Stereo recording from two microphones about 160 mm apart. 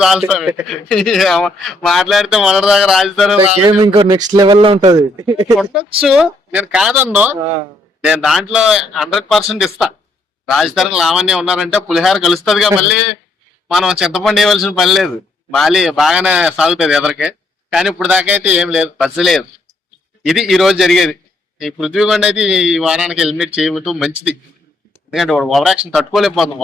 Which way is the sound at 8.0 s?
Centre (ahead or behind).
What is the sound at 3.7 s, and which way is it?
Speech, 30° right (ahead or behind).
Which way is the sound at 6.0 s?
5° right (ahead or behind).